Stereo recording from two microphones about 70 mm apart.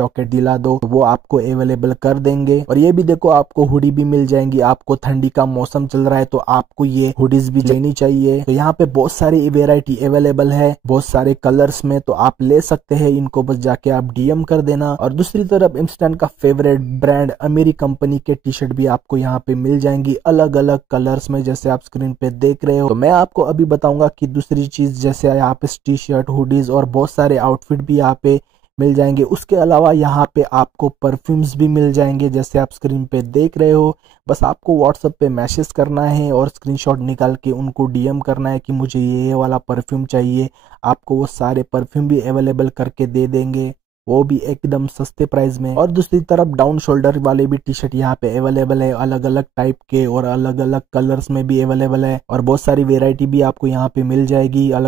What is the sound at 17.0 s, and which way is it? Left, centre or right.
Speech, right.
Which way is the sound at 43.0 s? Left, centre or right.
Right.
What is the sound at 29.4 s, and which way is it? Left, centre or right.
Speech, right.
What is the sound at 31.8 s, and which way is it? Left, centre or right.
Speech, right.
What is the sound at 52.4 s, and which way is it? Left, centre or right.
Speech, right.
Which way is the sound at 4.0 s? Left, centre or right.
Right.